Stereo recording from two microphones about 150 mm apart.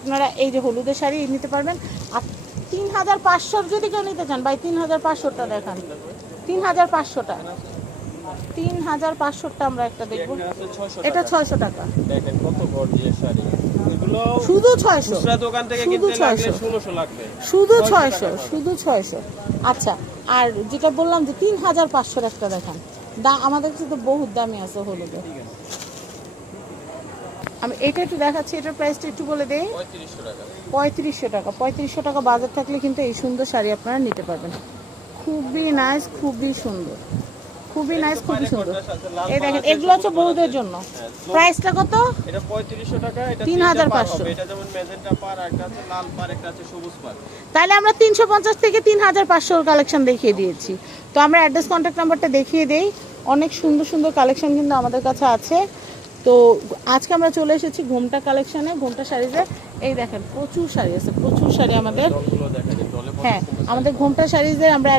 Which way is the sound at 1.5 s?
25° right (ahead or behind).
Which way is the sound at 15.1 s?
15° right (ahead or behind).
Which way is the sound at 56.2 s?
35° right (ahead or behind).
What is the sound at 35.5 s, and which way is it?
Speech, 20° right (ahead or behind).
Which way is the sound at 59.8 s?
10° right (ahead or behind).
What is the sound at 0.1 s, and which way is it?
Speech, 10° right (ahead or behind).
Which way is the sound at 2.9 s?
20° right (ahead or behind).